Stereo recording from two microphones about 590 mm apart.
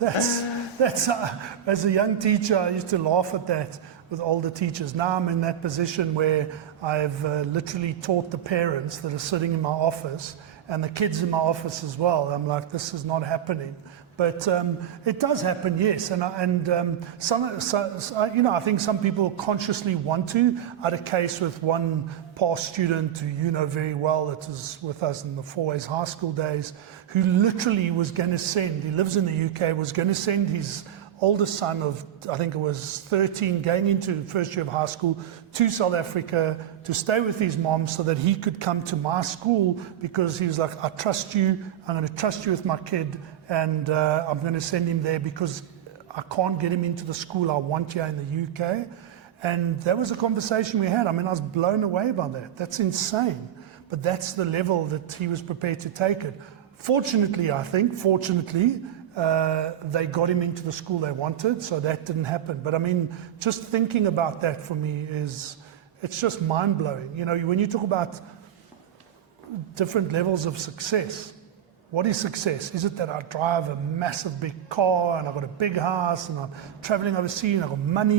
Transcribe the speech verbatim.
That's, that's uh, as a young teacher, I used to laugh at that with older teachers. Now I'm in that position where I've uh, literally taught the parents that are sitting in my office and the kids in my office as well. I'm like, this is not happening. But um, it does happen, yes. And, and um, some, so, so, you know, I think some people consciously want to. I had a case with one past student who you know very well that was with us in the Four Ways High School days, who literally was going to send, he lives in the U K, was going to send his oldest son of, I think it was thirteen, going into first year of high school, to South Africa to stay with his mom so that he could come to my school, because he was like, I trust you, I'm going to trust you with my kid, and uh, I'm going to send him there because I can't get him into the school I want here in the U K. And that was a conversation we had. I mean, I was blown away by that. That's insane. But that's the level that he was prepared to take it. Fortunately, I think, fortunately, uh, they got him into the school they wanted, so that didn't happen. But I mean, just thinking about that for me is, it's just mind-blowing. You know, when you talk about different levels of success, what is success? Is it that I drive a massive big car and I've got a big house and I'm traveling overseas and I've got money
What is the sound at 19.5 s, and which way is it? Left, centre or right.
A man's voice, right.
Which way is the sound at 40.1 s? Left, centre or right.
Right.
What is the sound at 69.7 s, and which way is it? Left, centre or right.
A man's voice, right.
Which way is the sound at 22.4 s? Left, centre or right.
Right.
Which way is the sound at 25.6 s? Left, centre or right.
Right.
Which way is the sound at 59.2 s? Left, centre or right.
Right.